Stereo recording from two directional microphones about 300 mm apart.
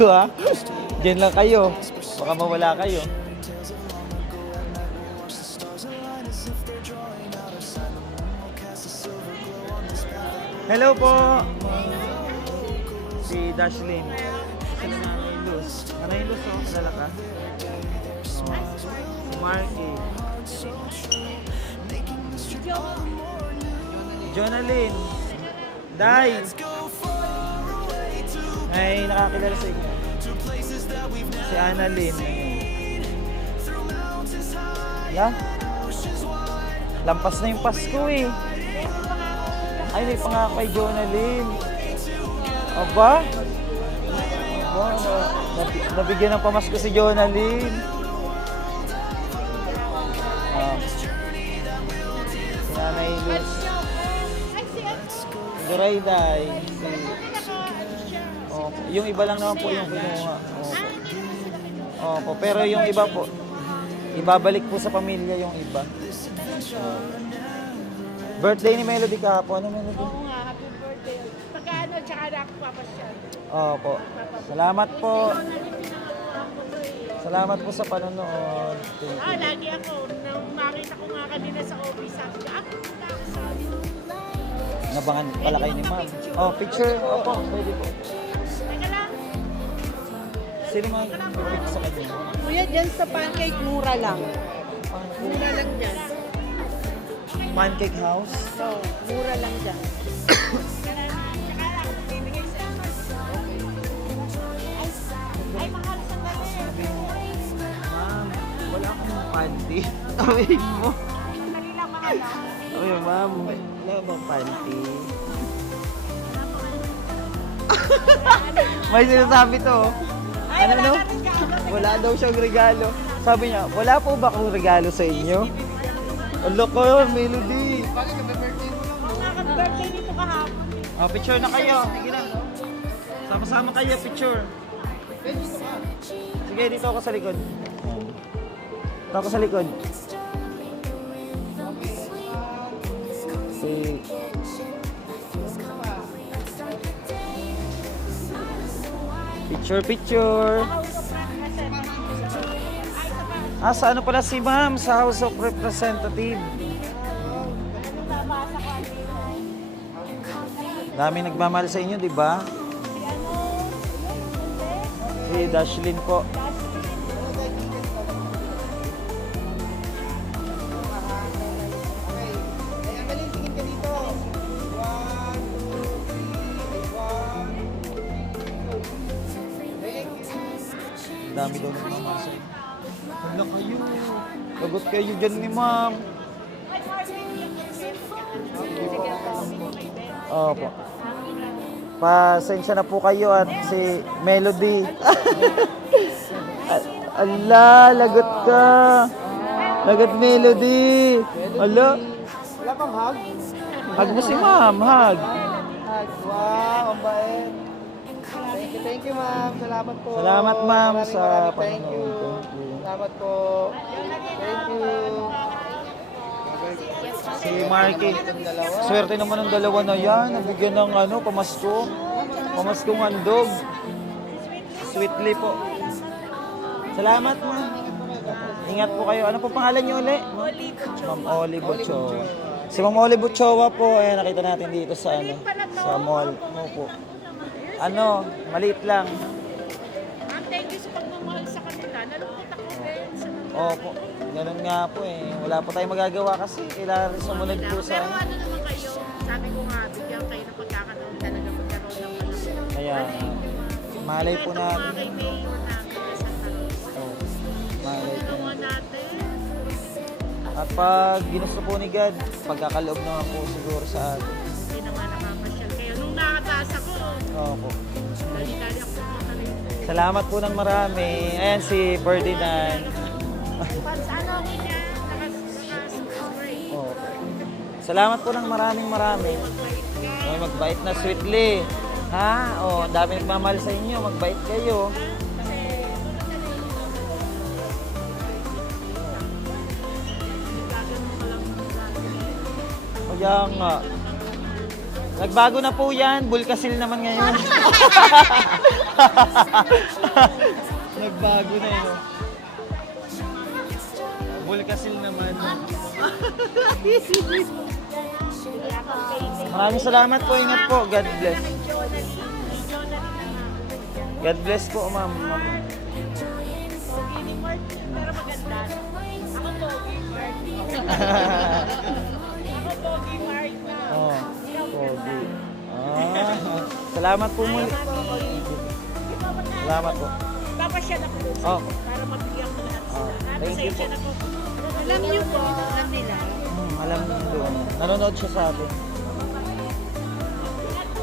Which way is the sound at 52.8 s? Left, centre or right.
Centre.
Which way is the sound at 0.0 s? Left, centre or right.
Right.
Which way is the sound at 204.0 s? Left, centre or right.
Centre.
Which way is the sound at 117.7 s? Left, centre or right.
Right.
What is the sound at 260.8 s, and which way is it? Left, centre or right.
Speech, centre.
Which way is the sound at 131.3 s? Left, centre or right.
Right.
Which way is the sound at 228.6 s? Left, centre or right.
Centre.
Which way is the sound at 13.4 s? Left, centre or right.
Right.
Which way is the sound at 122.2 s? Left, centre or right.
Right.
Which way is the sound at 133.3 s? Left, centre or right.
Right.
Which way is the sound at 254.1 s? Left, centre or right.
Centre.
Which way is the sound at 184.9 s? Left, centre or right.
Right.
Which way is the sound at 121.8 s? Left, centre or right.
Centre.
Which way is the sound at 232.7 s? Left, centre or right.
Centre.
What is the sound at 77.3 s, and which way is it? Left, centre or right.
Speech, centre.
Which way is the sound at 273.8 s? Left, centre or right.
Centre.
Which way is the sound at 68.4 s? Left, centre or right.
Centre.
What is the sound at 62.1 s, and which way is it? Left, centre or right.
Speech, centre.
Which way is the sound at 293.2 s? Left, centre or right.
Centre.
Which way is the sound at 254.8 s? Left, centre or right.
Left.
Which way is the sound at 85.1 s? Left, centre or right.
Centre.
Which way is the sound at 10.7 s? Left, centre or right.
Right.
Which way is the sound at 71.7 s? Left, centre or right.
Left.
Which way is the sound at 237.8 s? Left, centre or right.
Centre.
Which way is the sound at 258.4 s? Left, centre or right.
Left.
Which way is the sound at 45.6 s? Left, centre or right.
Centre.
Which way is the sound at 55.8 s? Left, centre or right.
Centre.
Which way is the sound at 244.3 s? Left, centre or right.
Centre.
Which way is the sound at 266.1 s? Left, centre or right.
Left.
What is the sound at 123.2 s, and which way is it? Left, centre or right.
Speech, centre.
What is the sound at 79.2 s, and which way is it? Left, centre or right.
Speech, left.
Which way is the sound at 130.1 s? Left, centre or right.
Left.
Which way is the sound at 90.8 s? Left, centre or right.
Right.